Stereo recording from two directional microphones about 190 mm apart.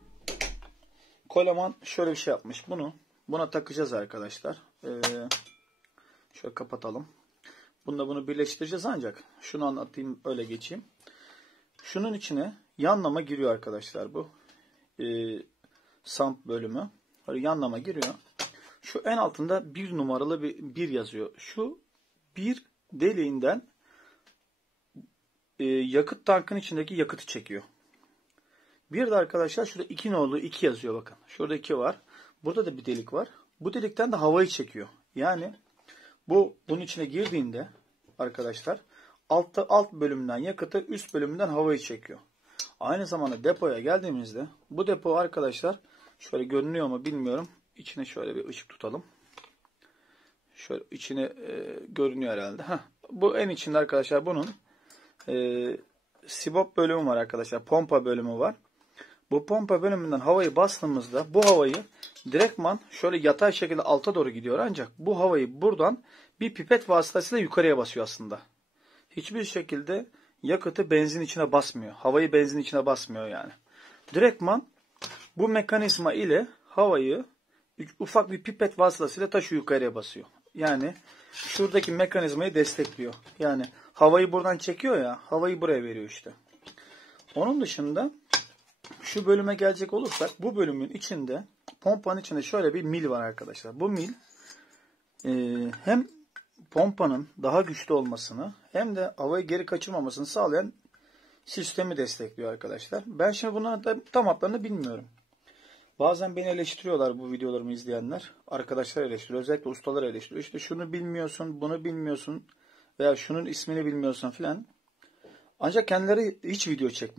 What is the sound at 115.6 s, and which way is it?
Speech, centre (ahead or behind).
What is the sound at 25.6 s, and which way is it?
Speech, centre (ahead or behind).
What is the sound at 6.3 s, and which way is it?
Speech, centre (ahead or behind).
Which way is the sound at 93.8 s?
Centre (ahead or behind).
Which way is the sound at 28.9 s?
Centre (ahead or behind).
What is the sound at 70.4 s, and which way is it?
Speech, centre (ahead or behind).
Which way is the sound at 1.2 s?
Centre (ahead or behind).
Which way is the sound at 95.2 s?
Centre (ahead or behind).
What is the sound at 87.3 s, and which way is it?
Speech, centre (ahead or behind).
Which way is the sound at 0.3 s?
Centre (ahead or behind).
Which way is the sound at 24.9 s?
Centre (ahead or behind).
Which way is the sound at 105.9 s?
Centre (ahead or behind).